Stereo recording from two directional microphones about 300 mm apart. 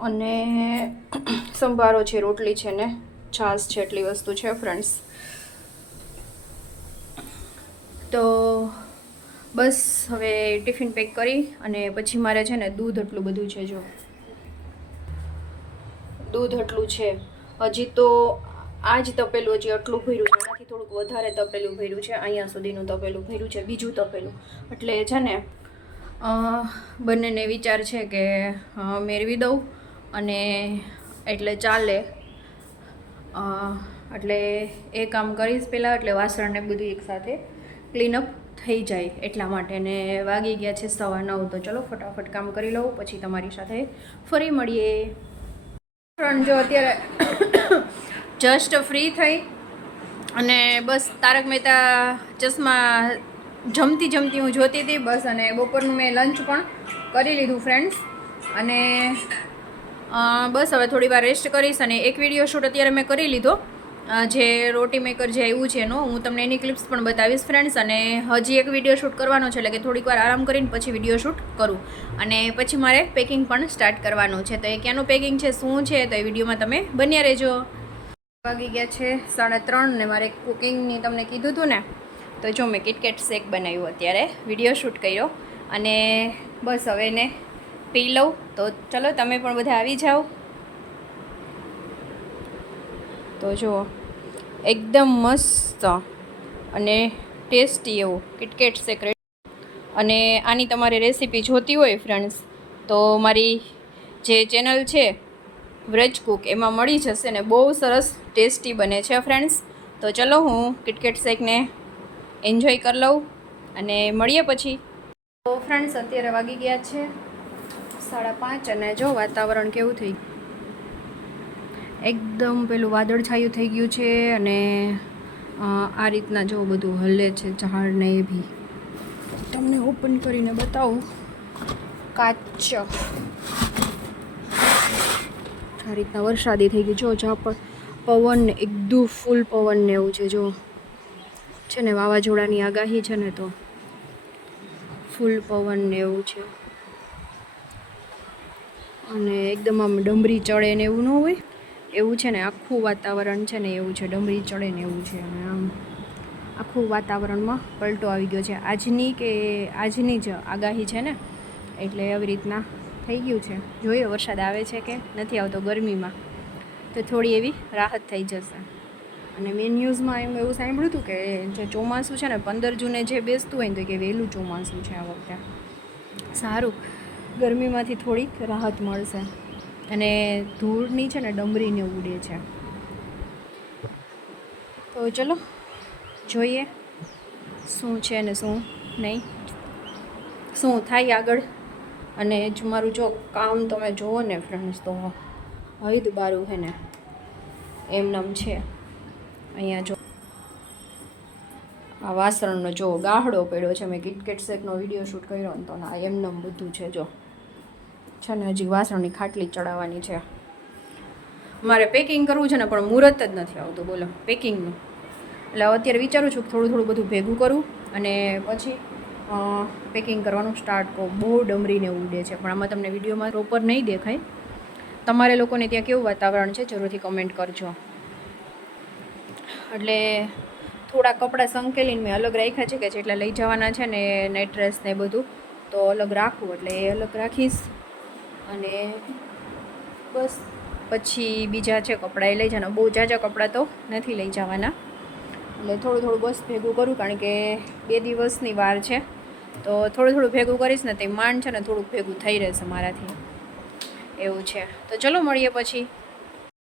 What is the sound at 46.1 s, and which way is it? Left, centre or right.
Speech, centre.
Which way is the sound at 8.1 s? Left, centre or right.
Centre.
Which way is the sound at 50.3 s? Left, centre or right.
Centre.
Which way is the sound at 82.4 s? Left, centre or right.
Centre.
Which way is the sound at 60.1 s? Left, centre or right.
Centre.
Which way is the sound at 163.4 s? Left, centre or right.
Centre.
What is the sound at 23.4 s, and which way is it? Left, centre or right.
A woman's voice, centre.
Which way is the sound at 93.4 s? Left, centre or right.
Centre.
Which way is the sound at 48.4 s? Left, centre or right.
Centre.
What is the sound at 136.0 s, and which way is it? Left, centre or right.
Speech, centre.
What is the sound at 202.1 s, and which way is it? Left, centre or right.
A woman's voice, centre.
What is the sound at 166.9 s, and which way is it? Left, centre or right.
Speech, centre.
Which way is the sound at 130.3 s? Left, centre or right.
Centre.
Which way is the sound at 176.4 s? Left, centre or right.
Centre.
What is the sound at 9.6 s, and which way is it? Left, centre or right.
Speech, centre.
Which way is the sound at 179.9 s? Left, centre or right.
Centre.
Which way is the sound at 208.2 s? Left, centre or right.
Centre.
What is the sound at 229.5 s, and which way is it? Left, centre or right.
A woman's voice, centre.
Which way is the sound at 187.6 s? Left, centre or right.
Centre.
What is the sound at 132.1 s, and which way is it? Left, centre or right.
Speech, centre.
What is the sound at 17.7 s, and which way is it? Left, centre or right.
Speech, centre.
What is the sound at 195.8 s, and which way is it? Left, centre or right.
A woman's voice, centre.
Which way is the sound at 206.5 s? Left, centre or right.
Centre.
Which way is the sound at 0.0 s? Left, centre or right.
Centre.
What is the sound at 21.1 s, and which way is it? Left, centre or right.
Speech, centre.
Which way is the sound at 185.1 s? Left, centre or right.
Centre.